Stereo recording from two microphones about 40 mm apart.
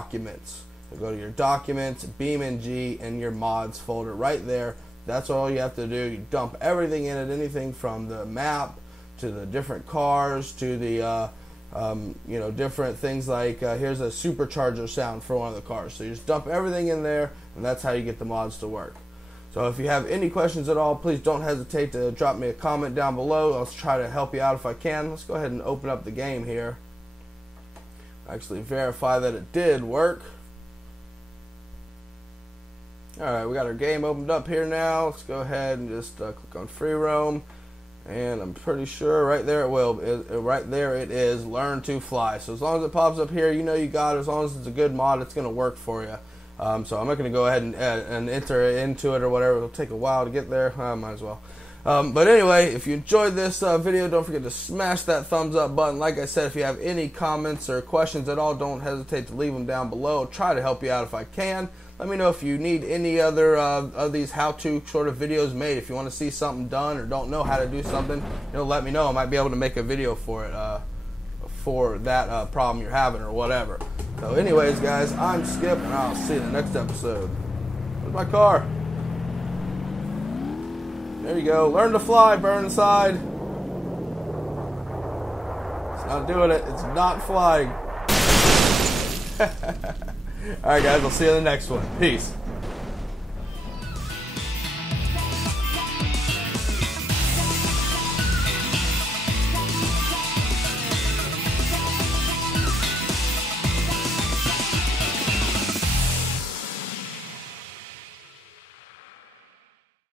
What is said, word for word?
documents. So go to your documents, BeamNG, and your mods folder right there. That's all you have to do. You dump everything in it, anything from the map to the different cars to the uh, um, you know, different things like uh, here's a supercharger sound for one of the cars. So you just dump everything in there, and that's how you get the mods to work. So if you have any questions at all, please don't hesitate to drop me a comment down below. I'll try to help you out if I can. Let's go ahead and open up the game here. Actually verify that it did work. Alright, we got our game opened up here now. Let's go ahead and just uh, click on free roam. And I'm pretty sure right there it will. It, it, right there it is, learn to fly. So as long as it pops up here, you know you got it. As long as it's a good mod, it's going to work for you. Um, so I'm not going to go ahead and, uh, and enter into it or whatever. It'll take a while to get there. I might as well. Um, but anyway, if you enjoyed this uh, video, don't forget to smash that thumbs up button. Like I said, if you have any comments or questions at all, don't hesitate to leave them down below. I'll try to help you out if I can. Let me know if you need any other uh, of these how-to sort of videos made. If you want to see something done or don't know how to do something, you know, let me know. I might be able to make a video for it, uh, for that uh, problem you're having or whatever. So anyways, guys, I'm Skip, and I'll see you in the next episode. Where's my car? There you go. Learn to fly, Burnside. It's not doing it. It's not flying. Alright, guys. I'll see you in the next one. Peace.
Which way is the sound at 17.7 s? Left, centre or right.
Centre.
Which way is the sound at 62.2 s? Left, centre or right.
Right.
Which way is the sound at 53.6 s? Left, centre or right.
Right.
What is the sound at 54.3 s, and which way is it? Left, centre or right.
Speech, centre.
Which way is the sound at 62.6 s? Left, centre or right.
Centre.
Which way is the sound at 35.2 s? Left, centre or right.
Centre.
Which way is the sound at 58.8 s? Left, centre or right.
Centre.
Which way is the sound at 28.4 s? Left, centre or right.
Centre.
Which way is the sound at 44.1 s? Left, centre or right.
Centre.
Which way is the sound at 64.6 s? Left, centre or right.
Centre.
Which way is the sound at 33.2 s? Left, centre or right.
Centre.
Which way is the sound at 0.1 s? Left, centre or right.
Centre.